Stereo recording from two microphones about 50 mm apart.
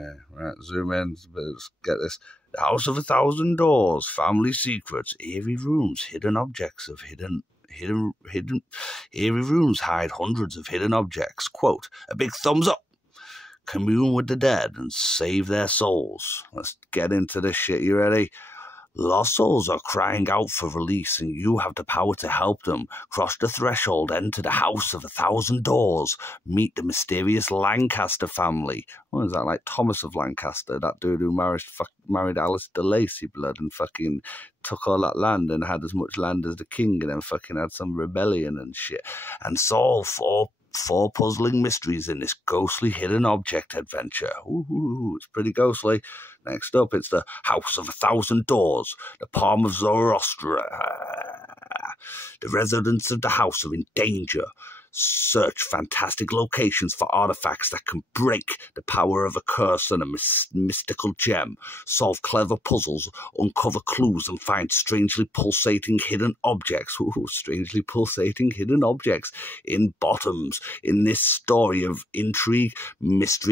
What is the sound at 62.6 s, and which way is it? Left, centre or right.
Speech, left.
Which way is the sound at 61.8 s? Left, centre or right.
Left.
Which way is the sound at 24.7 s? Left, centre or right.
Left.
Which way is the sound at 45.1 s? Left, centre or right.
Left.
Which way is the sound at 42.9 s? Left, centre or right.
Left.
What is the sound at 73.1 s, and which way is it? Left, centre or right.
Speech, left.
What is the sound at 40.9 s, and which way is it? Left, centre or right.
Speech, left.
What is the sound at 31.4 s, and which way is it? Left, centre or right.
Speech, left.